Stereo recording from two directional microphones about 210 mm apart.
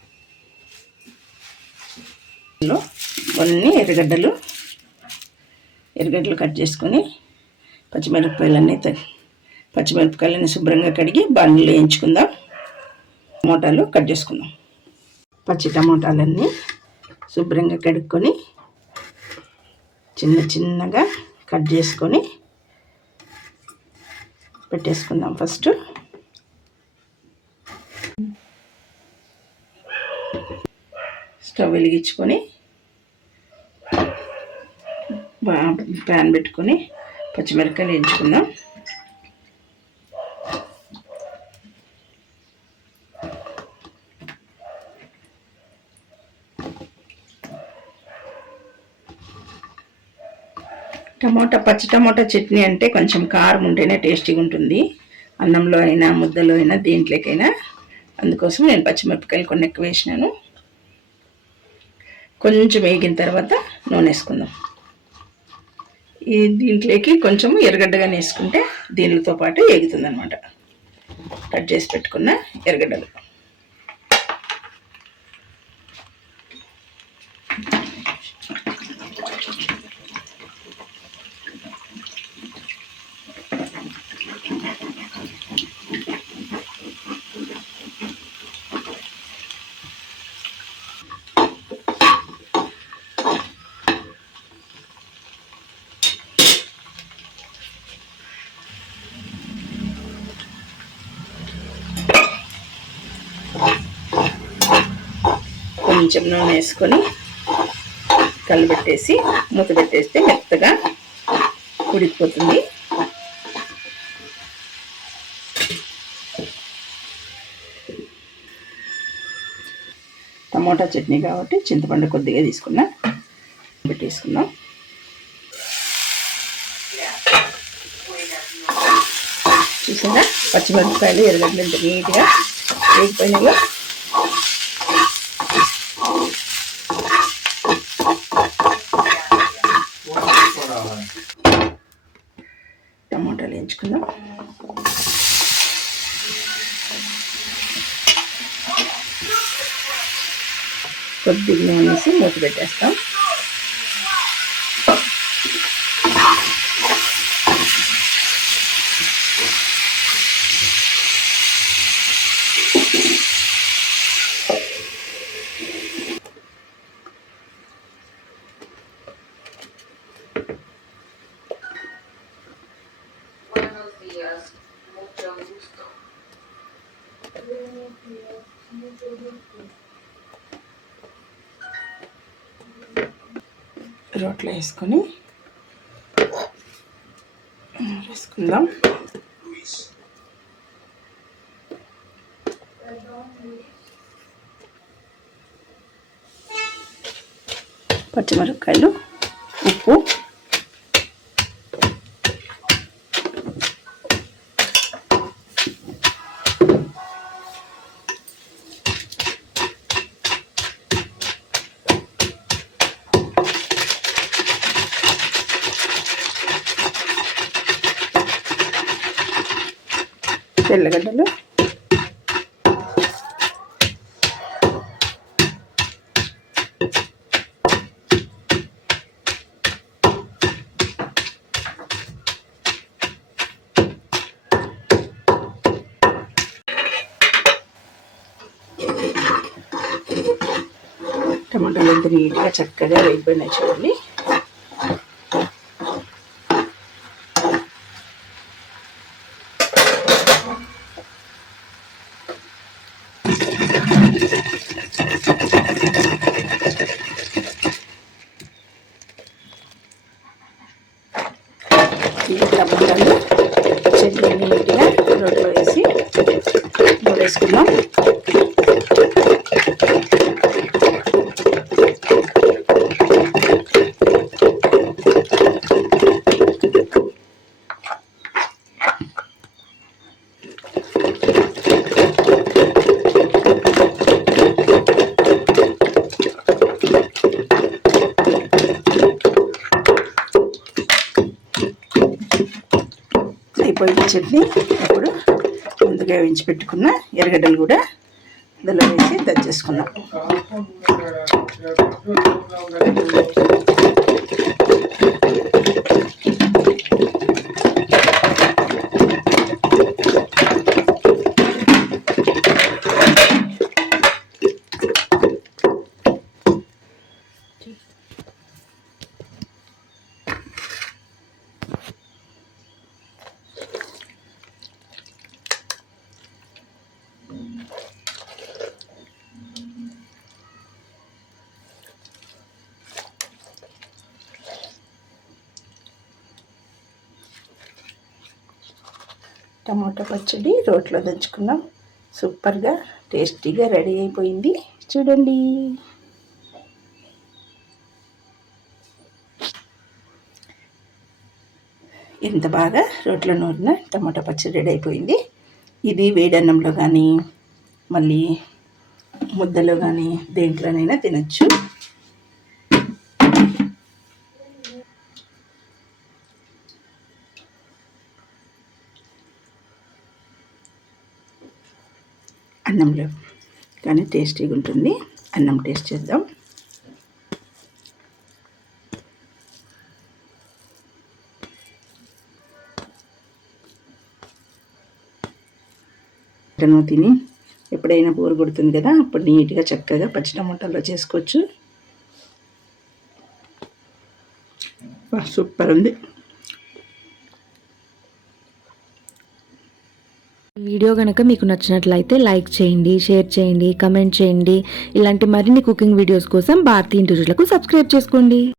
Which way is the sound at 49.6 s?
10° left (ahead or behind).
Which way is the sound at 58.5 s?
40° right (ahead or behind).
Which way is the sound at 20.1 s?
5° left (ahead or behind).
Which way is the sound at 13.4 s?
25° right (ahead or behind).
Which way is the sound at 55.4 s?
40° right (ahead or behind).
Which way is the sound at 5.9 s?
25° right (ahead or behind).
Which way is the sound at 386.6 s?
15° right (ahead or behind).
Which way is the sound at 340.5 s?
20° right (ahead or behind).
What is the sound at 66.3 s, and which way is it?
Speech, 45° right (ahead or behind).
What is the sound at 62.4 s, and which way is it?
Speech, 40° right (ahead or behind).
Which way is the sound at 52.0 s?
45° right (ahead or behind).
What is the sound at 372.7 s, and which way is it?
Speech, 5° right (ahead or behind).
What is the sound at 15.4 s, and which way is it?
Speech, centre (ahead or behind).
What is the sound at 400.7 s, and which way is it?
Speech, 15° right (ahead or behind).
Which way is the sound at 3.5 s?
20° right (ahead or behind).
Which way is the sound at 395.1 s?
20° right (ahead or behind).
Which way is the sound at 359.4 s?
20° right (ahead or behind).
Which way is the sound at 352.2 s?
25° right (ahead or behind).